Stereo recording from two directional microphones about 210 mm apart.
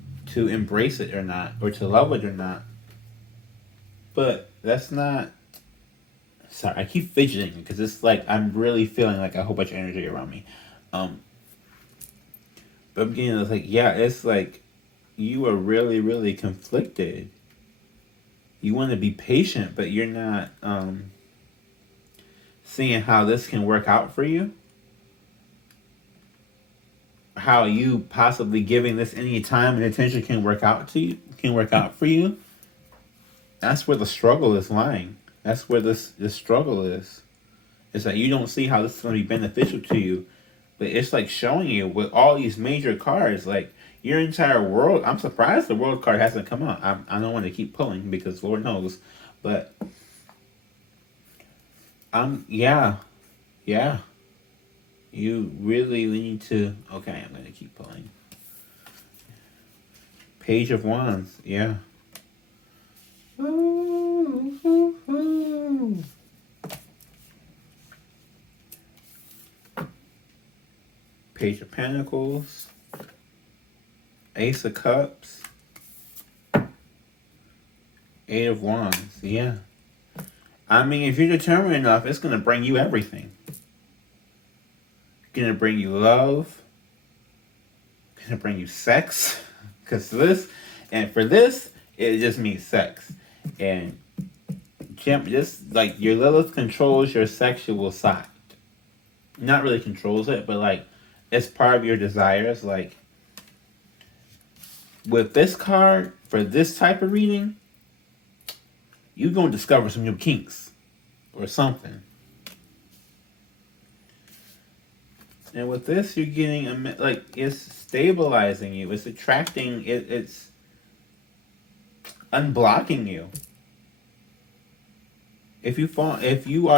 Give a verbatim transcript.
to embrace it or not, or to love it or not. But that's not... Sorry, I keep fidgeting because it's like I'm really feeling like a whole bunch of energy around me. Um, but I'm getting like, yeah, it's like you are really, really conflicted. You want to be patient, but you're not um, seeing how this can work out for you. How you possibly giving this any time and attention can work out to you, can work out for you. That's where the struggle is lying. That's where this, this struggle is. It's that you don't see how this is going to be beneficial to you. But it's like showing you with all these major cards, like your entire world. I'm surprised the world card hasn't come out. I, I don't want to keep pulling because Lord knows. But, um, yeah. Yeah. You really need to... Okay, I'm going to keep pulling. Page of Wands. Yeah. Ooh, ooh, ooh. Page of Pentacles. Ace of Cups. Eight of Wands. Yeah. I mean, if you're determined enough, it's going to bring you everything. Gonna bring you love. Gonna bring you sex. Because this, and for this, it just means sex. And just like your Lilith controls your sexual side. Not really controls it, but like it's part of your desires. Like with this card, for this type of reading, you're gonna discover some new kinks or something. And with this, you're getting, a, like, it's stabilizing you. It's attracting, it, it's unblocking you. If you fall, if you are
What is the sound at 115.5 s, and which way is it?
Speech, 40° left (ahead or behind).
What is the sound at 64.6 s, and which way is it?
Humming, 45° left (ahead or behind).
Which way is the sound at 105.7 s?
40° left (ahead or behind).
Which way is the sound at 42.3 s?
40° left (ahead or behind).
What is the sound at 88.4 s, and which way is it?
Speech, 45° left (ahead or behind).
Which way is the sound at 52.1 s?
40° left (ahead or behind).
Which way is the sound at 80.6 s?
40° left (ahead or behind).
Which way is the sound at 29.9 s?
45° left (ahead or behind).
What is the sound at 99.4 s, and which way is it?
Speech, 35° left (ahead or behind).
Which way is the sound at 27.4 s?
35° left (ahead or behind).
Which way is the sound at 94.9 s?
40° left (ahead or behind).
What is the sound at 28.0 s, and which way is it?
Speech, 30° left (ahead or behind).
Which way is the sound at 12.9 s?
30° left (ahead or behind).